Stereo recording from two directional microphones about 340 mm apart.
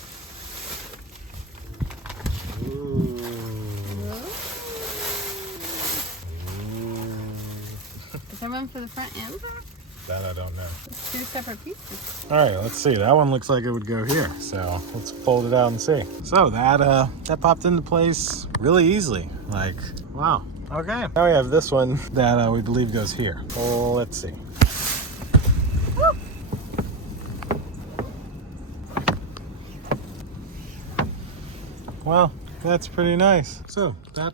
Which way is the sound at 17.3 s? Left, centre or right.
Centre.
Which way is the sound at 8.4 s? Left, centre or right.
Centre.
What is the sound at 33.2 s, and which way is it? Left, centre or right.
Speech, right.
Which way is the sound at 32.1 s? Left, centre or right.
Right.